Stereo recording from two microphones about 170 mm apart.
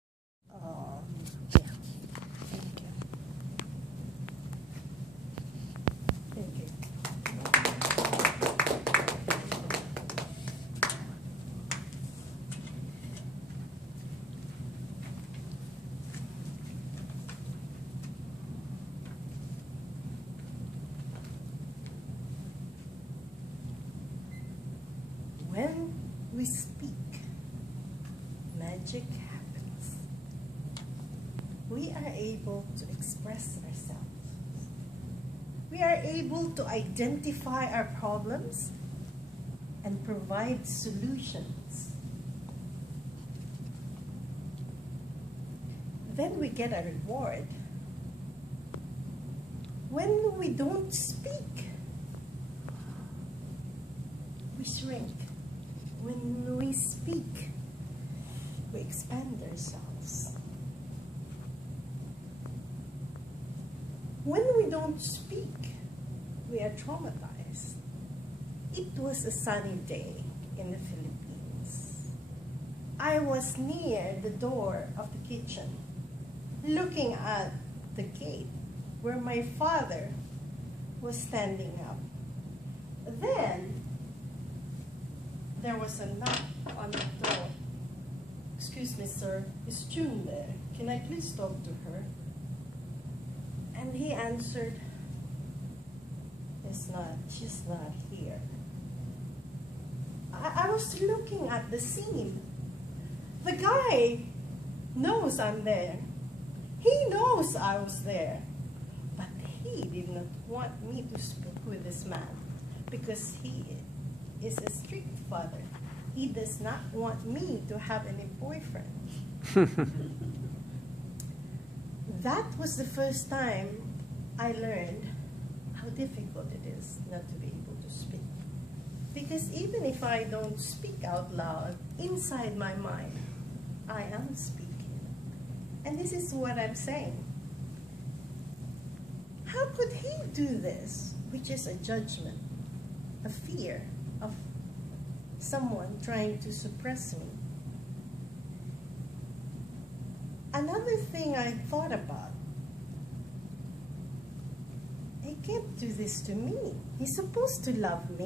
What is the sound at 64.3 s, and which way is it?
A woman's voice, 10° right (ahead or behind).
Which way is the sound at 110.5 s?
10° right (ahead or behind).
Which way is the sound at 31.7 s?
15° right (ahead or behind).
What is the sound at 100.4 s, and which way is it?
A woman's voice, 10° right (ahead or behind).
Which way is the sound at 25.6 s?
15° right (ahead or behind).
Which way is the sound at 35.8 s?
15° right (ahead or behind).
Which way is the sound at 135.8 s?
10° right (ahead or behind).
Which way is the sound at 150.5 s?
15° right (ahead or behind).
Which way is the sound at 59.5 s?
15° right (ahead or behind).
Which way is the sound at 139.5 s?
15° right (ahead or behind).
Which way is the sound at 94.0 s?
10° right (ahead or behind).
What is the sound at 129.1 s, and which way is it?
A woman's voice, 10° right (ahead or behind).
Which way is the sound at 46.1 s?
10° right (ahead or behind).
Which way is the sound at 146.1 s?
15° right (ahead or behind).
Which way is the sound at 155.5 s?
15° right (ahead or behind).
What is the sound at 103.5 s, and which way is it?
A woman's voice, 15° right (ahead or behind).